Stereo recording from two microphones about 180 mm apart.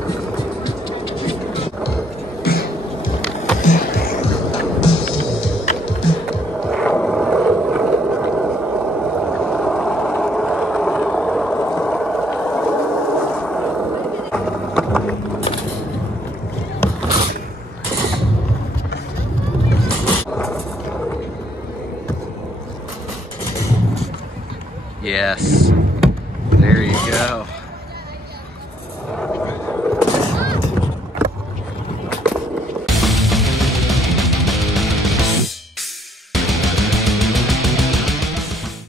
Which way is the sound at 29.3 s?
15° left (ahead or behind).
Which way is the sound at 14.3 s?
Centre (ahead or behind).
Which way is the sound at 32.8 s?
Centre (ahead or behind).